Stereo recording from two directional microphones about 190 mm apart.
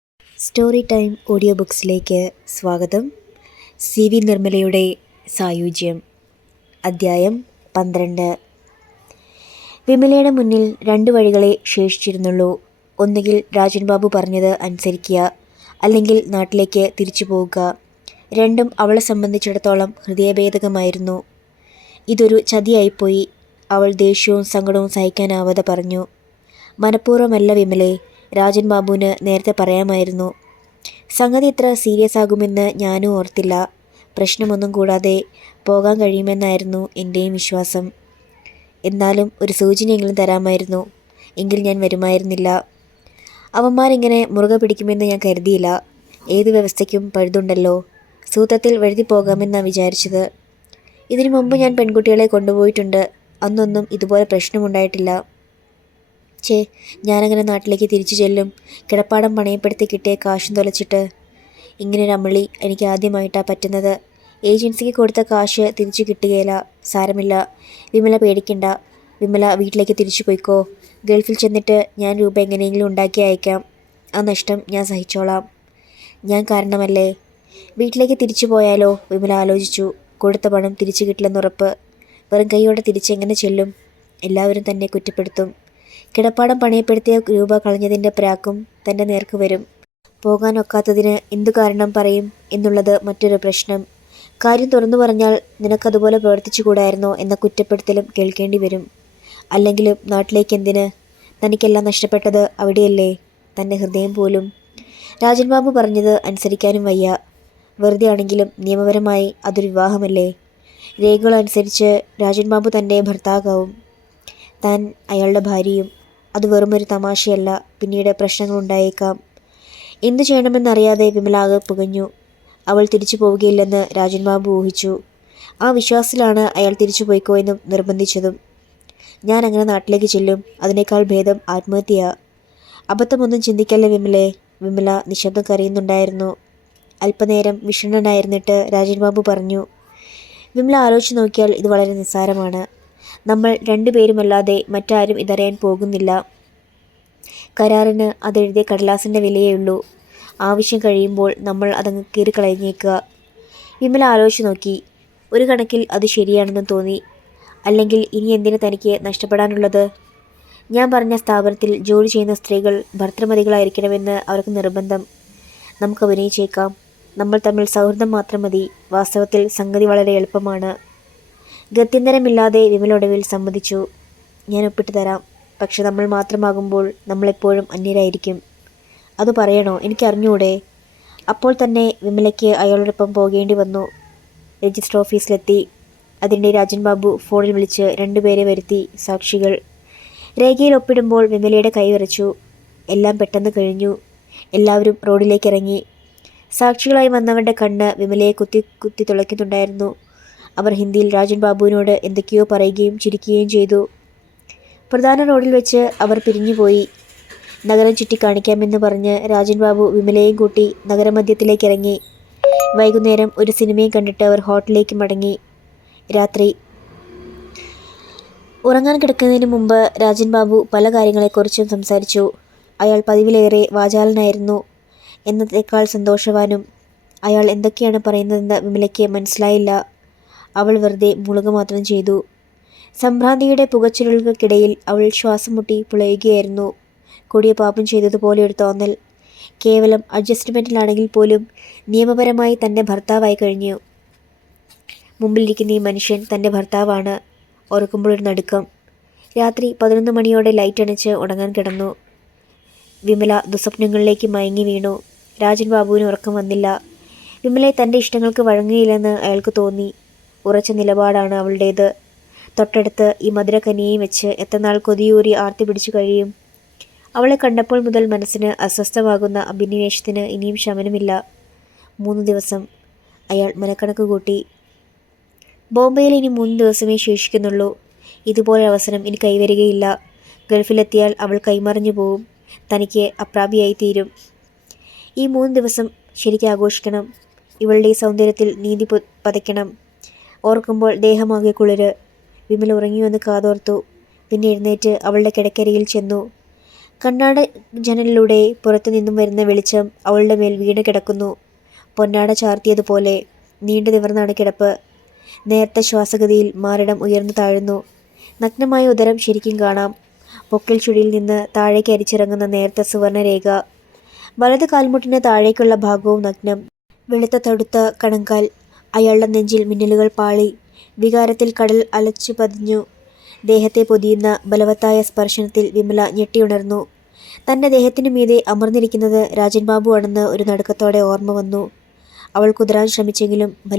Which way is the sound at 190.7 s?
10° left (ahead or behind).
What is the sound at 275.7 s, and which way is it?
A woman's voice, 10° left (ahead or behind).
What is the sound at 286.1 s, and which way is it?
A woman's voice, 10° left (ahead or behind).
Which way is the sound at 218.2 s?
15° left (ahead or behind).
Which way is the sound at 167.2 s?
15° left (ahead or behind).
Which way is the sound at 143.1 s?
15° left (ahead or behind).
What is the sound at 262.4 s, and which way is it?
A woman's voice, 10° left (ahead or behind).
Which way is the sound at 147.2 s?
15° left (ahead or behind).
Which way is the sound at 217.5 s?
15° left (ahead or behind).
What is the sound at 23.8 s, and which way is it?
A woman's voice, 20° left (ahead or behind).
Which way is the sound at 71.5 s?
20° left (ahead or behind).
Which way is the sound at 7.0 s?
15° left (ahead or behind).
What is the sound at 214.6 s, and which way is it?
Speech, 15° left (ahead or behind).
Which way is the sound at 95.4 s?
20° left (ahead or behind).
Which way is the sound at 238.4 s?
15° left (ahead or behind).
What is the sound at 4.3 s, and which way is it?
A woman's voice, 5° left (ahead or behind).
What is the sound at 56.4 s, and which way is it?
A woman's voice, 20° left (ahead or behind).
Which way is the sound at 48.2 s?
15° left (ahead or behind).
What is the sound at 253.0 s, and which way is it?
Speech, 10° left (ahead or behind).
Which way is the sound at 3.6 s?
15° left (ahead or behind).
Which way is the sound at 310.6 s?
15° left (ahead or behind).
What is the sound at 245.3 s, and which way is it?
Speech, 10° left (ahead or behind).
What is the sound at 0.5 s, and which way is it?
Speech, 25° left (ahead or behind).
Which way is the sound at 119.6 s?
25° left (ahead or behind).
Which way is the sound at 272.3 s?
15° left (ahead or behind).